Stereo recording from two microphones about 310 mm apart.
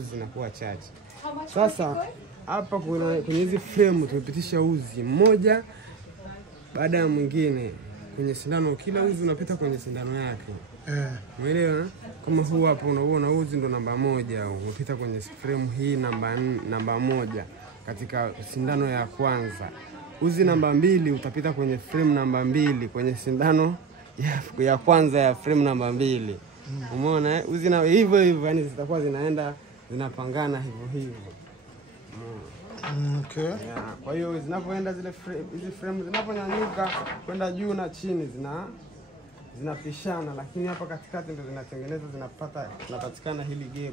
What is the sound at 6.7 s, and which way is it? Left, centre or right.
Speech, right.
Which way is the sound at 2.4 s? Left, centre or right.
Centre.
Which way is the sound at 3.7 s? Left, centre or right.
Right.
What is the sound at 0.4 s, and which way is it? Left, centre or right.
A man's voice, right.